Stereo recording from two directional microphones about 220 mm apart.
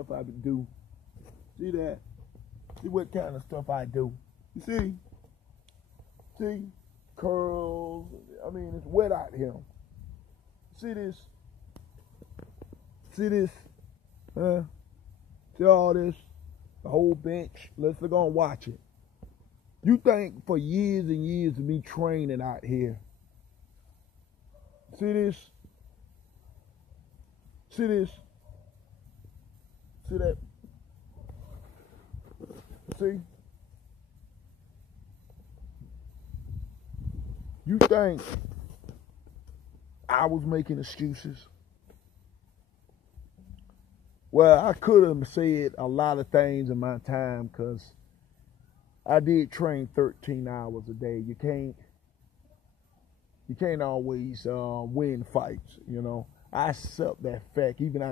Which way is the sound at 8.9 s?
30° right (ahead or behind).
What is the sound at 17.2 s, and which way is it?
Speech, centre (ahead or behind).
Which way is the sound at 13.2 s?
50° right (ahead or behind).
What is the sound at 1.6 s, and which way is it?
Speech, 55° right (ahead or behind).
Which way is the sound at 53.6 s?
15° left (ahead or behind).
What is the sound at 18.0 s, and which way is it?
Speech, 45° right (ahead or behind).